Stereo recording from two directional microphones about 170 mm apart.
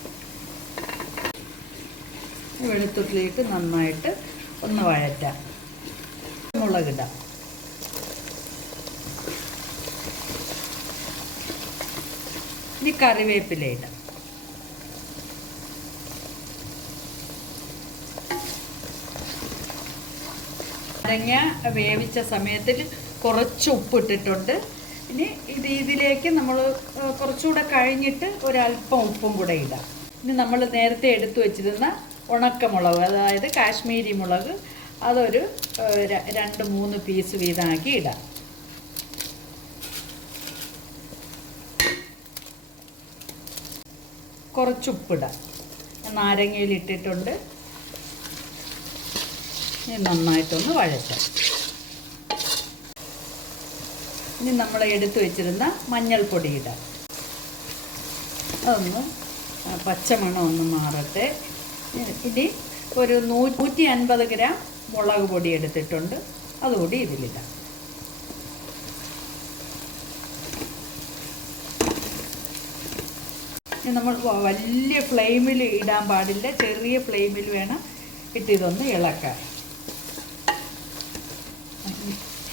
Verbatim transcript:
വെളുത്തുള്ളിയിട്ട് നന്നായിട്ട് ഒന്ന് വഴറ്റാം. മുളകിടാം. ഇനി കറിവേപ്പില ഇടാം. നാരങ്ങ വേവിച്ച സമയത്തിൽ കുറച്ച് ഉപ്പിട്ടിട്ടുണ്ട്. ഇനി ഇത് ഇതിലേക്ക് നമ്മൾ കുറച്ചുകൂടെ കഴിഞ്ഞിട്ട് ഒരല്പം ഉപ്പും കൂടെ ഇടാം. ഇനി നമ്മൾ നേരത്തെ എടുത്തു വച്ചിരുന്ന ഉണക്കമുളക്, അതായത് കാശ്മീരി മുളക്, അതൊരു രണ്ട് മൂന്ന് പീസ് വീതമാക്കി ഇടാം. കുറച്ച് ഉപ്പിടാം. നാരങ്ങയിൽ ഇട്ടിട്ടുണ്ട്. ഇനി നന്നായിട്ടൊന്ന് വഴറ്റാം. ഇനി നമ്മൾ എടുത്തു വെച്ചിരുന്ന മഞ്ഞൾപ്പൊടി ഇടാം. അതൊന്ന് പച്ചമണം ഒന്ന് മാറട്ടെ. ഇനി ഒരു നൂറ്റി അൻപത് ഗ്രാം മുളക് പൊടി എടുത്തിട്ടുണ്ട്, അതുകൂടി ഇതിലിടാം. നമ്മൾ വലിയ ഫ്ലെയിമിൽ ഇടാൻ പാടില്ല, ചെറിയ ഫ്ലെയിമിൽ വേണം ഇട്ട് ഇതൊന്ന് ഇളക്കാൻ.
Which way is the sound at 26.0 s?
60° left (ahead or behind).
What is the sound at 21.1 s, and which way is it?
Speech, 65° left (ahead or behind).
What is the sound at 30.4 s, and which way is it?
Speech, 60° left (ahead or behind).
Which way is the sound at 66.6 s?
65° left (ahead or behind).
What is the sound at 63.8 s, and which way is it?
Frying, 60° left (ahead or behind).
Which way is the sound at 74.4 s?
55° left (ahead or behind).